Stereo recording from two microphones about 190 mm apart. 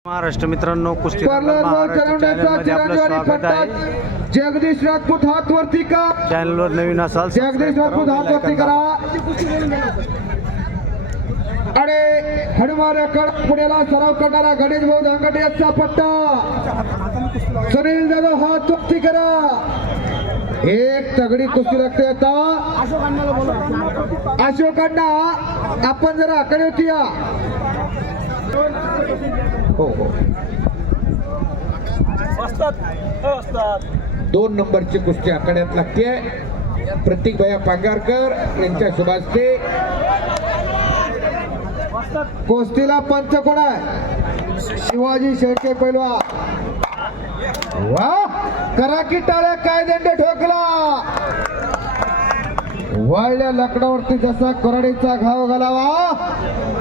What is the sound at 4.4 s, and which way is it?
A man's voice, 65° right (ahead or behind).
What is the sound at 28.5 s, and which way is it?
Chatter, 65° right (ahead or behind).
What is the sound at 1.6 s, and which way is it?
Speech, 10° right (ahead or behind).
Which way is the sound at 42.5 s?
55° right (ahead or behind).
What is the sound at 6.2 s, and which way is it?
Speech, 10° right (ahead or behind).